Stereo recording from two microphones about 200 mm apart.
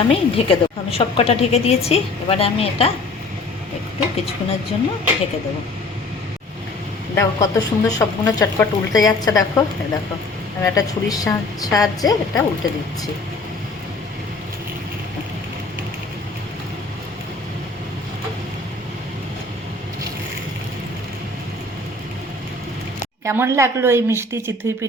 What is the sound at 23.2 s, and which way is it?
Speech, 15° right (ahead or behind).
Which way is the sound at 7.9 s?
15° left (ahead or behind).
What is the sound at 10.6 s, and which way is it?
A woman's voice, 15° left (ahead or behind).